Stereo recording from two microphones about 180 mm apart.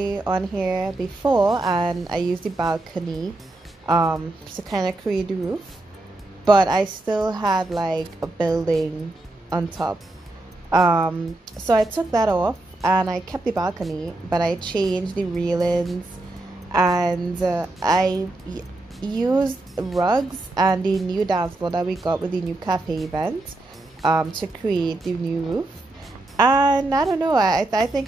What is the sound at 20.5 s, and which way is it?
Speech, 20° right (ahead or behind).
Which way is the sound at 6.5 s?
25° right (ahead or behind).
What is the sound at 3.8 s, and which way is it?
A woman's voice, 20° right (ahead or behind).